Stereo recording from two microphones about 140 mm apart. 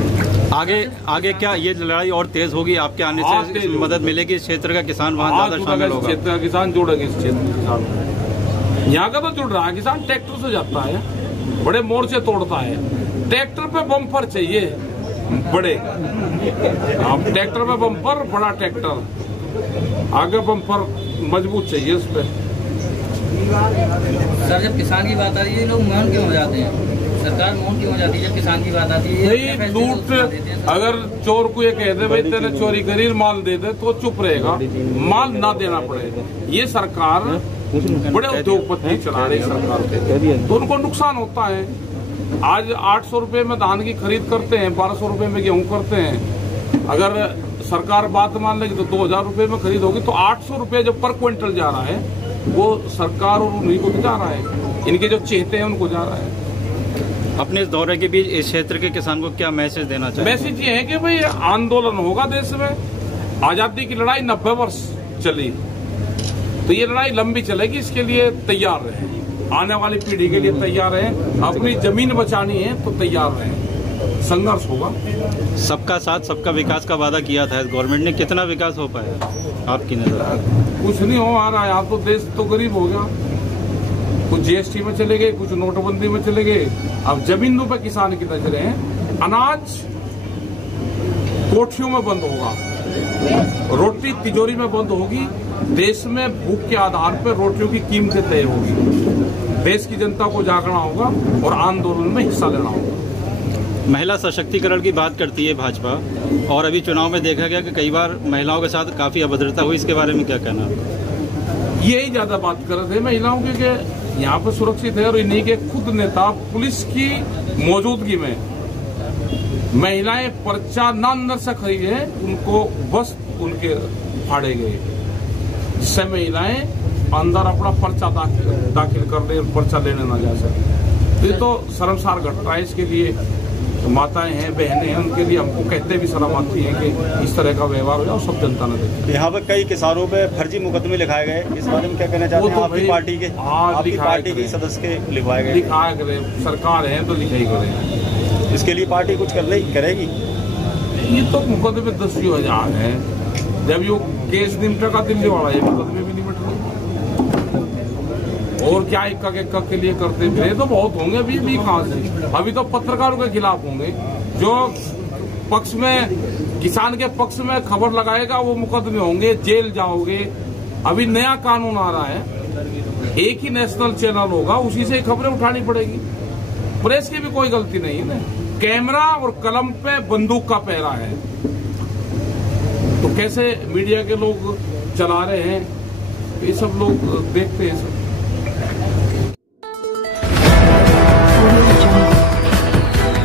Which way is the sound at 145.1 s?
15° left (ahead or behind).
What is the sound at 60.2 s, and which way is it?
A man's voice, 5° left (ahead or behind).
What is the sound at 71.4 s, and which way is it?
A man's voice, 15° left (ahead or behind).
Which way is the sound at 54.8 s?
5° left (ahead or behind).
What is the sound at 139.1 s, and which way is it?
Speech, 20° left (ahead or behind).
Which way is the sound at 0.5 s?
35° left (ahead or behind).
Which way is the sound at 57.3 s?
30° left (ahead or behind).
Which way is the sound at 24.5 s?
90° left.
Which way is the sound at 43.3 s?
5° left (ahead or behind).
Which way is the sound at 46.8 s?
5° left (ahead or behind).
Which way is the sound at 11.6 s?
5° left (ahead or behind).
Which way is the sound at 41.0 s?
10° left (ahead or behind).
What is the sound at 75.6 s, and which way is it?
A man's voice, 45° left (ahead or behind).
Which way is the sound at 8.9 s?
5° left (ahead or behind).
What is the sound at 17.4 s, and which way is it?
A man's voice, 10° left (ahead or behind).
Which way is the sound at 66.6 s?
5° left (ahead or behind).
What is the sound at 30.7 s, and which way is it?
A man's voice, 5° left (ahead or behind).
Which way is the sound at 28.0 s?
90° left.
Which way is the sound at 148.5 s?
15° left (ahead or behind).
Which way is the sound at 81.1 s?
10° left (ahead or behind).